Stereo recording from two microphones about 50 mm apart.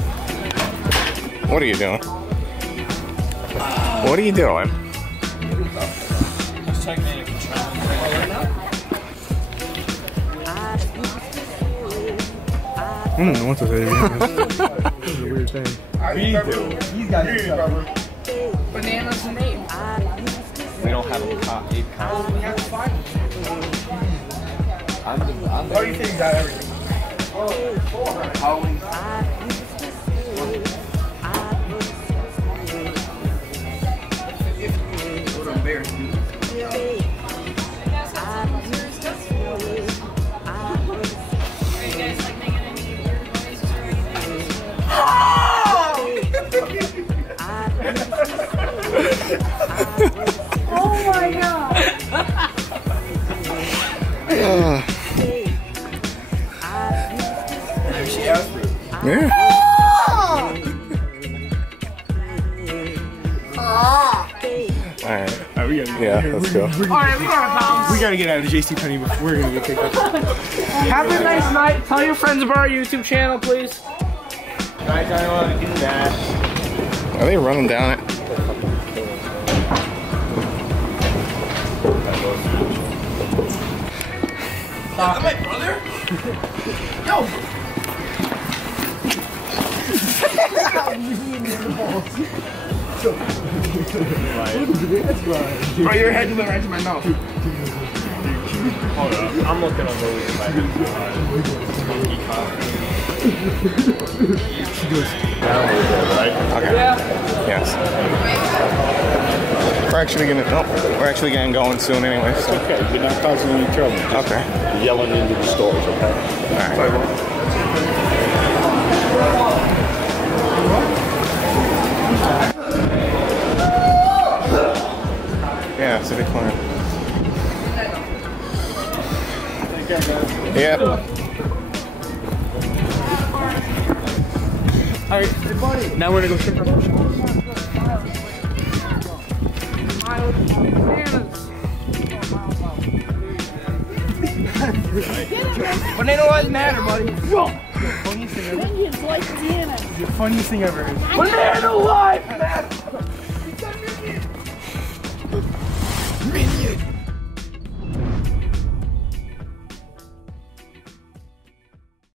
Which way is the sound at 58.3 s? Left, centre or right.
Centre.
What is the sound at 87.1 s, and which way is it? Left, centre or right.
Speech, centre.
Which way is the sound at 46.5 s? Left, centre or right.
Centre.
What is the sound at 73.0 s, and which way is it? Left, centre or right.
Speech, right.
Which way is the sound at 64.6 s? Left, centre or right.
Centre.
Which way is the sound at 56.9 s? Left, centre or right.
Centre.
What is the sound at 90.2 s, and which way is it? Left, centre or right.
Whip, centre.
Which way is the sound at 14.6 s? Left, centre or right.
Centre.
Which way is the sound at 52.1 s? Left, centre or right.
Left.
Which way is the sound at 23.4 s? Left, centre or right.
Centre.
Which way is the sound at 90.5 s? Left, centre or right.
Left.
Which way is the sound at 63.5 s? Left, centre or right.
Left.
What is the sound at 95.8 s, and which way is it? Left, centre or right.
Speech, left.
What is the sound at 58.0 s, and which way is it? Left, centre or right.
Music, centre.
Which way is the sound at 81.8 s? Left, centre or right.
Centre.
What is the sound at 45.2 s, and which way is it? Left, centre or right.
Music, left.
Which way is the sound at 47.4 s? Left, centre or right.
Centre.